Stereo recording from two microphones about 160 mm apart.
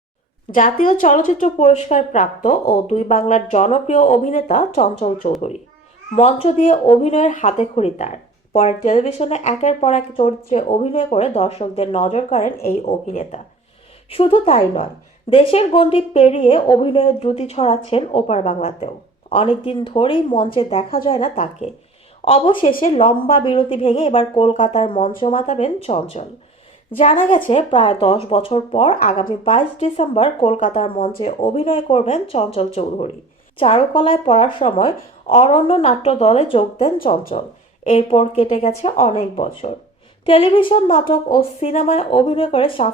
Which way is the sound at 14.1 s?
35° left (ahead or behind).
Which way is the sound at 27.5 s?
35° left (ahead or behind).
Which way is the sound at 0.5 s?
55° left (ahead or behind).